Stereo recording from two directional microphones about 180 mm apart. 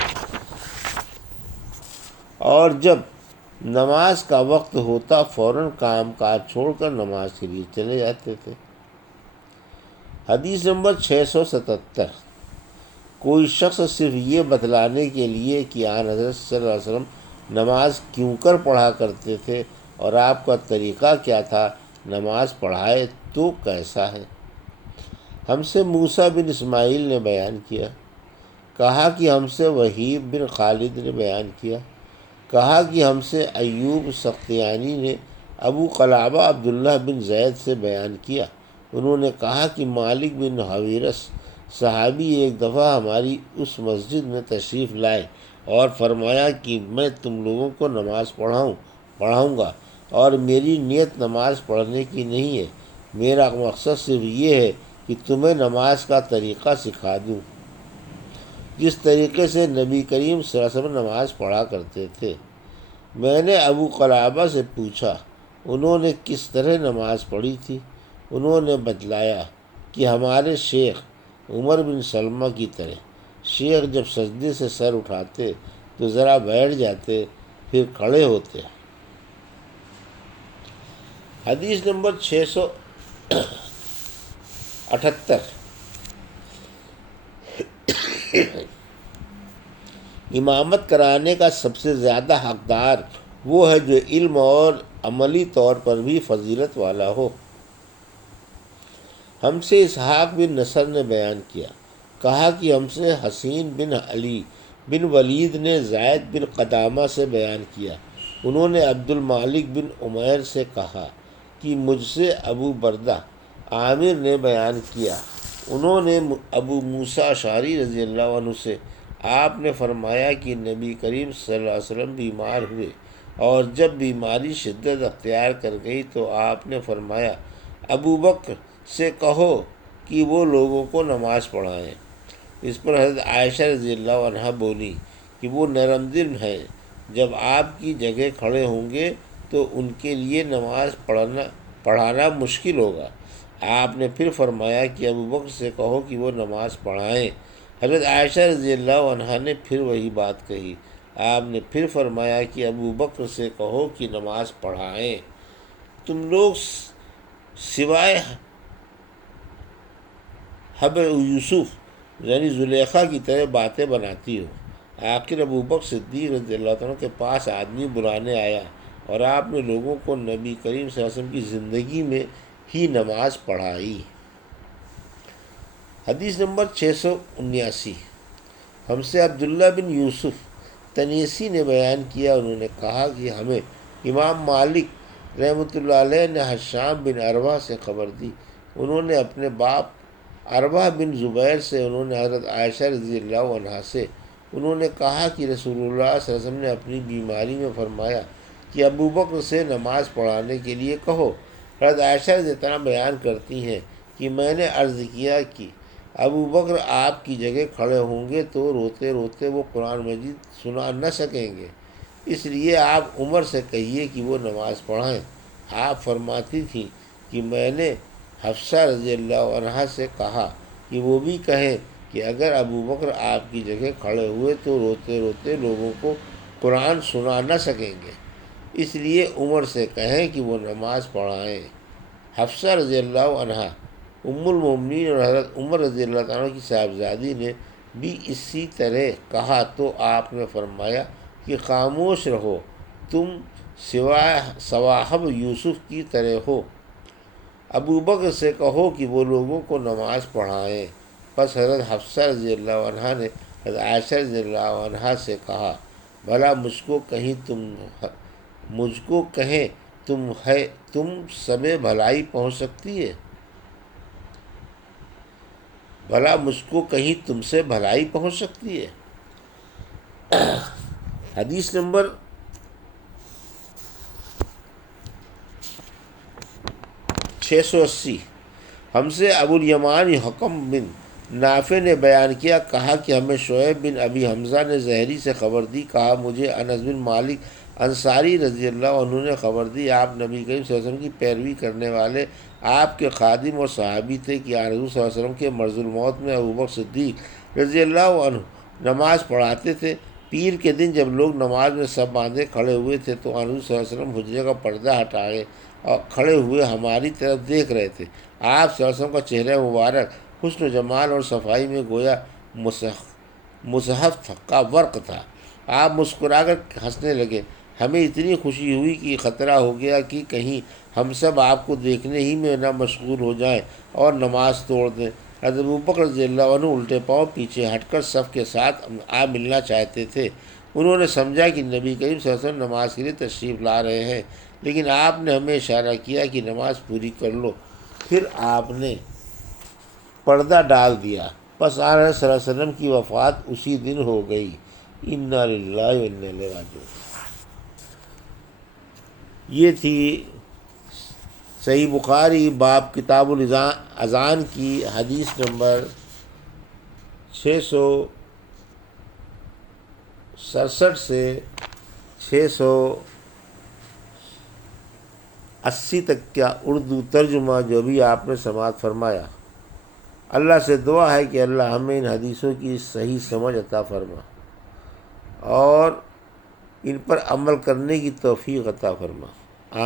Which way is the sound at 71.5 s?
20° right (ahead or behind).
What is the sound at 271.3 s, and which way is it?
Speech, 20° right (ahead or behind).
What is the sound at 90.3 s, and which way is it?
Speech, 25° right (ahead or behind).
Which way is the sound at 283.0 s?
30° right (ahead or behind).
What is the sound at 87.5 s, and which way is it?
Cough, 30° right (ahead or behind).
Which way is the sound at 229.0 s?
25° right (ahead or behind).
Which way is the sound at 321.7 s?
30° right (ahead or behind).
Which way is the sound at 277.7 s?
35° right (ahead or behind).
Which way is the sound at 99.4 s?
25° right (ahead or behind).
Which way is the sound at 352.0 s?
20° right (ahead or behind).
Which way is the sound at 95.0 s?
25° right (ahead or behind).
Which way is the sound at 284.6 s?
30° right (ahead or behind).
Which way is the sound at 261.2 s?
25° right (ahead or behind).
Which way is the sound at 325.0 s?
55° right (ahead or behind).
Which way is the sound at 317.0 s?
60° right (ahead or behind).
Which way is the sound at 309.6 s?
30° right (ahead or behind).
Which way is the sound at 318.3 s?
25° right (ahead or behind).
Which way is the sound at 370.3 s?
10° right (ahead or behind).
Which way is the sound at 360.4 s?
30° right (ahead or behind).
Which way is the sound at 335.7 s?
30° right (ahead or behind).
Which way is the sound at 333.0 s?
55° right (ahead or behind).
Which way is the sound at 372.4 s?
5° left (ahead or behind).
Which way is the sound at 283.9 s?
55° right (ahead or behind).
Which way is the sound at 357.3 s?
30° right (ahead or behind).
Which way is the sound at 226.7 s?
25° right (ahead or behind).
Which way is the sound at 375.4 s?
5° right (ahead or behind).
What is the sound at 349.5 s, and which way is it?
Speech, 5° right (ahead or behind).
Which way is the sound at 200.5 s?
25° right (ahead or behind).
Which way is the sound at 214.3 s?
25° right (ahead or behind).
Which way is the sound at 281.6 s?
55° right (ahead or behind).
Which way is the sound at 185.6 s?
20° right (ahead or behind).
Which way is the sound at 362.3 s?
15° right (ahead or behind).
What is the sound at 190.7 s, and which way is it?
Speech, 20° right (ahead or behind).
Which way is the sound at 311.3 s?
45° right (ahead or behind).